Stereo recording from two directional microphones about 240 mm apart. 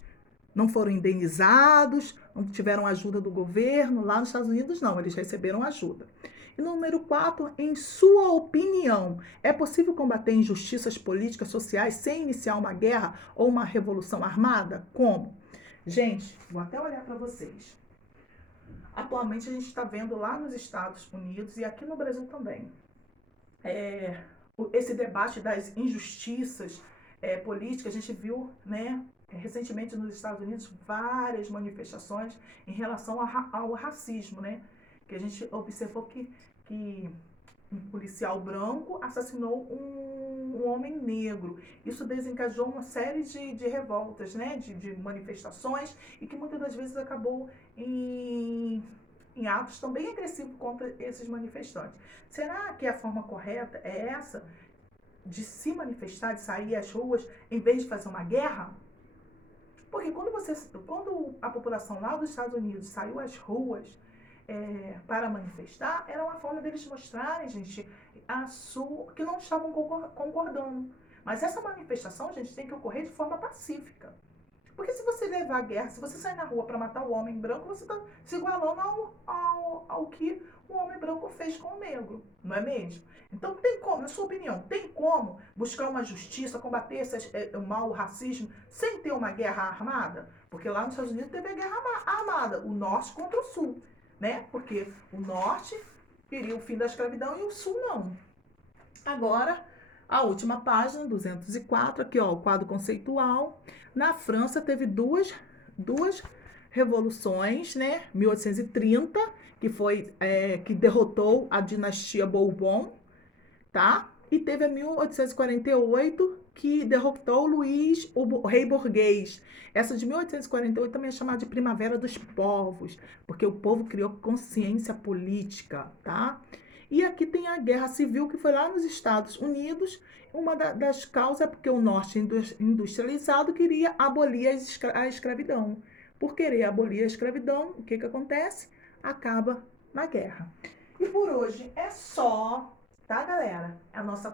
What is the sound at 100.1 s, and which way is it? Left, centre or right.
Speech, left.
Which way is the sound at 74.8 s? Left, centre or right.
Centre.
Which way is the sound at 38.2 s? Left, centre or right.
Centre.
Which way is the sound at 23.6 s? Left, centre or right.
Centre.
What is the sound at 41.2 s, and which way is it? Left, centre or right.
Speech, centre.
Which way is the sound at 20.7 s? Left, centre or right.
Centre.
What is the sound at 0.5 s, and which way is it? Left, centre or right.
Speech, left.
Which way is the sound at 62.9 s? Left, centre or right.
Centre.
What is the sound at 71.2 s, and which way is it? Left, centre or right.
A woman's voice, centre.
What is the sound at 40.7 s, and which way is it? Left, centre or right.
Speech, centre.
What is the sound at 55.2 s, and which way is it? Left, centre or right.
Speech, centre.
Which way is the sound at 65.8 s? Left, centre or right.
Centre.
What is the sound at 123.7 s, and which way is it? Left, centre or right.
Speech, left.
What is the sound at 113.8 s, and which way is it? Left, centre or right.
Speech, left.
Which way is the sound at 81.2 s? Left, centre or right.
Centre.